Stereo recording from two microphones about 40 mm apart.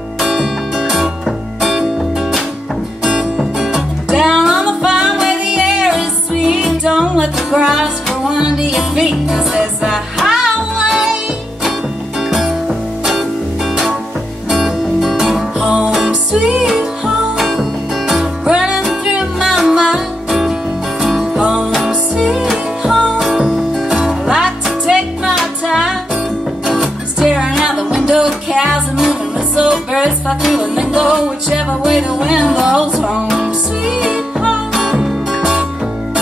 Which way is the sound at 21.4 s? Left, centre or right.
Centre.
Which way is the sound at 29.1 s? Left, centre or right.
Right.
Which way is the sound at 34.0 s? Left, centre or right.
Centre.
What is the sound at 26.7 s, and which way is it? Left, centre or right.
Music, centre.